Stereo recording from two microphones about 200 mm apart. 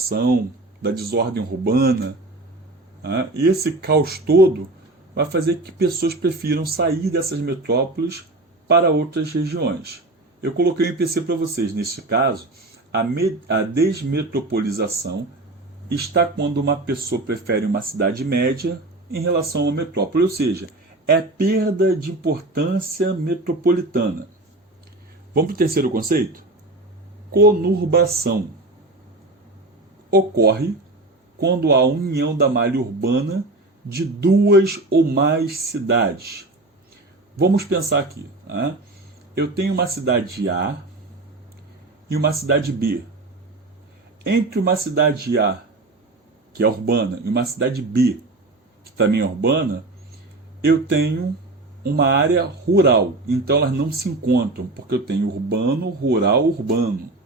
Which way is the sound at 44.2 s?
50° right (ahead or behind).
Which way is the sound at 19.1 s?
50° right (ahead or behind).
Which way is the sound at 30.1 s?
50° right (ahead or behind).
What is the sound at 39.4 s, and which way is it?
Speech, 55° right (ahead or behind).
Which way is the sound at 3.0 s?
55° right (ahead or behind).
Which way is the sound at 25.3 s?
50° right (ahead or behind).